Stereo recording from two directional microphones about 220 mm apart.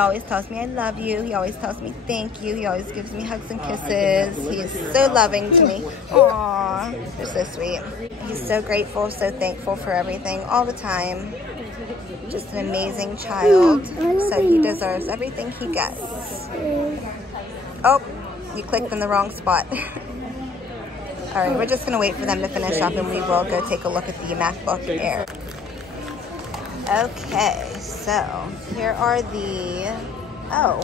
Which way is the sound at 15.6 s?
10° right (ahead or behind).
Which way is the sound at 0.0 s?
5° right (ahead or behind).